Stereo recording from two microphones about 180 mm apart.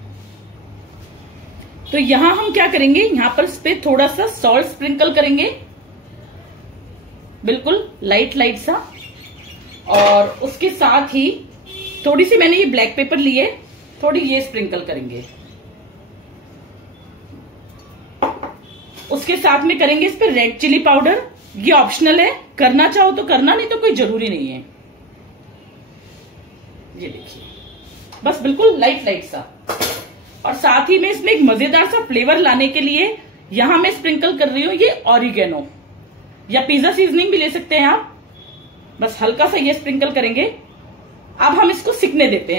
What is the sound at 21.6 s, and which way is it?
A woman's voice, 50° right (ahead or behind).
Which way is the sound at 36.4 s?
60° right (ahead or behind).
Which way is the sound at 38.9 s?
60° right (ahead or behind).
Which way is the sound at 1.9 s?
50° right (ahead or behind).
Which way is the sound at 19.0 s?
55° right (ahead or behind).